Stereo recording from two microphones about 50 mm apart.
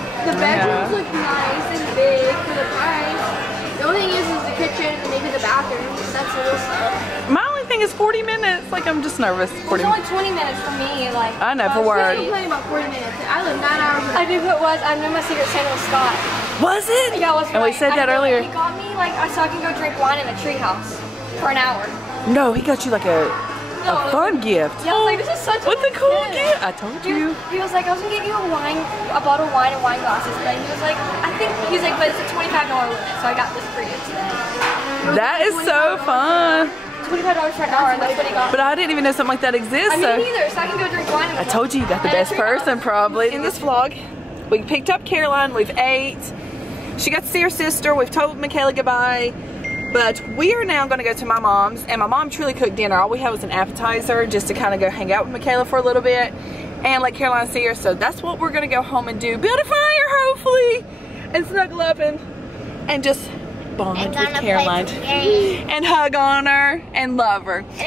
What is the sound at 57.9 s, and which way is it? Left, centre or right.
Speech, centre.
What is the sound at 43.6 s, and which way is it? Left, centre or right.
Speech, centre.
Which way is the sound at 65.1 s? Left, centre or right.
Right.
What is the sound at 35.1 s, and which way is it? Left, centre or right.
A woman's voice, centre.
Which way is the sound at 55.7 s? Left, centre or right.
Centre.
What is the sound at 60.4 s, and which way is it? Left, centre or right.
Speech, right.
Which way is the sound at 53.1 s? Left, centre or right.
Centre.